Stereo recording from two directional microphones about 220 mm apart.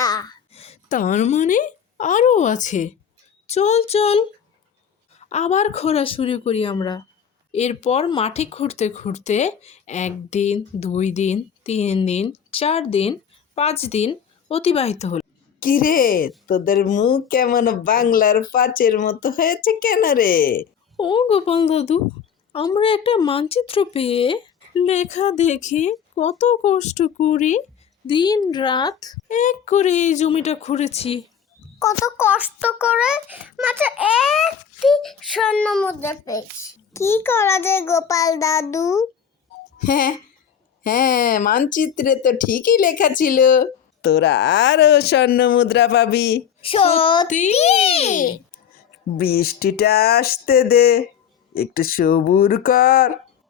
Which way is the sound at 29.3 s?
35° left (ahead or behind).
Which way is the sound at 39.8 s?
40° left (ahead or behind).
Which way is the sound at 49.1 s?
45° left (ahead or behind).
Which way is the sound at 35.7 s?
5° left (ahead or behind).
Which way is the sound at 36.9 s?
10° left (ahead or behind).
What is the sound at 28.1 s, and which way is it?
Speech, 20° left (ahead or behind).